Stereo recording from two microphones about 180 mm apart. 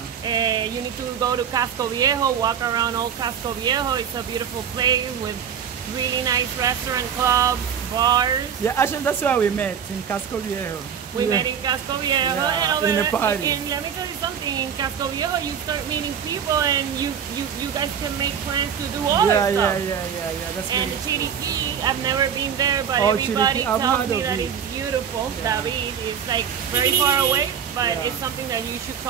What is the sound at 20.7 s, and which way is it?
Speech, 20° right (ahead or behind).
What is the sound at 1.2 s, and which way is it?
Speech, 20° right (ahead or behind).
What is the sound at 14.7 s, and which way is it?
Speech, 20° right (ahead or behind).